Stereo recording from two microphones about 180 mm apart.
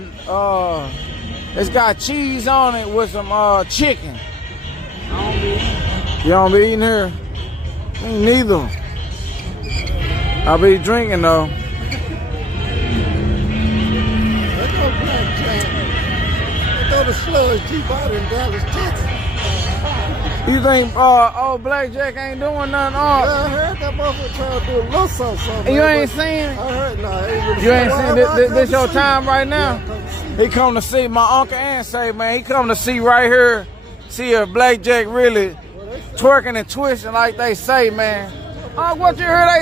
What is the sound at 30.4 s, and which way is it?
A man's voice, 30° left (ahead or behind).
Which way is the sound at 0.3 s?
30° left (ahead or behind).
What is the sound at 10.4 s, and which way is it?
Speech, 10° left (ahead or behind).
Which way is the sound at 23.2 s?
25° right (ahead or behind).